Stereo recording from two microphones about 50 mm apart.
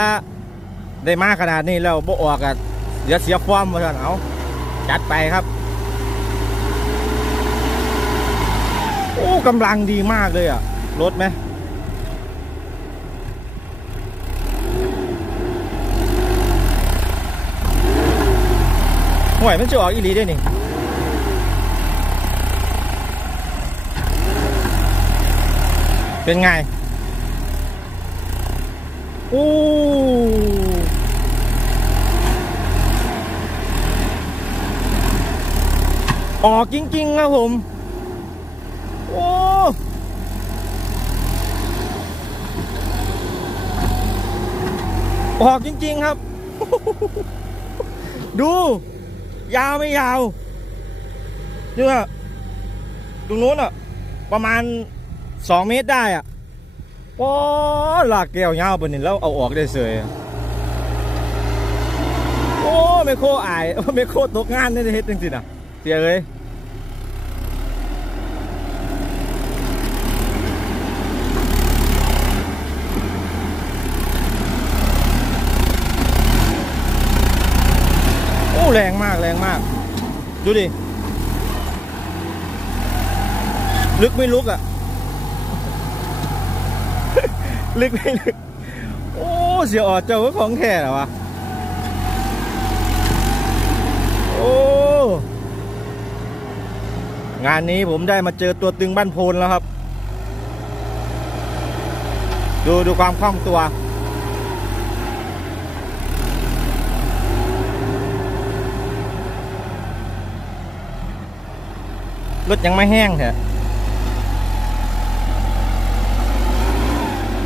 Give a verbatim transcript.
ได้มาขนาดนี้แล้วบ่ออกอ่ะเดี๋ยวเสียฟอร์มมาท่านเอาจัดไปครับโอ้กำลังดีมากเลยอ่ะรถไหมห่วยมันจะออกอีหลีได้นี่เป็นไงโอ้ออกจริงๆครับผมโอ้ออกจริงๆครับดูยาวไม่ยาวเนี่ยตรงนู้นอ่ะประมาณสองเมตรได้อ่ะโอ้ลากแก้วยาวไปนี่แล้วเอาออกได้เสยโอ้ไม่โคอายไม่โคตกงานได้เฮ็ดจริงๆนะเสียเลยโอ้แรงมากแรงมากดูดิลึกไม่ลุกอ่ะลึกไม่ลึกโอ้เสียออดเจ้าก็ของแท้เหรอวะโอ้งานนี้ผมได้มาเจอตัวตึงบ้านโพนแล้วครับดูดูความคล่องตัวรถยังไม่แห้งแท้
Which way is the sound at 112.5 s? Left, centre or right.
Centre.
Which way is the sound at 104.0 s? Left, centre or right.
Right.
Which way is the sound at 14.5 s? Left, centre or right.
Right.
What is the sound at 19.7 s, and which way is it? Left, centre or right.
Speech, left.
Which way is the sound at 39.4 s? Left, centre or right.
Left.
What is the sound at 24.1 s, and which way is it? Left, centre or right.
Vehicle, right.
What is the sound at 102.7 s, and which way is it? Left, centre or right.
Speech, left.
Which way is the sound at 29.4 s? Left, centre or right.
Left.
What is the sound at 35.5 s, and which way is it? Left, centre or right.
Vehicle, right.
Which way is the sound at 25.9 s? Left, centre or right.
Right.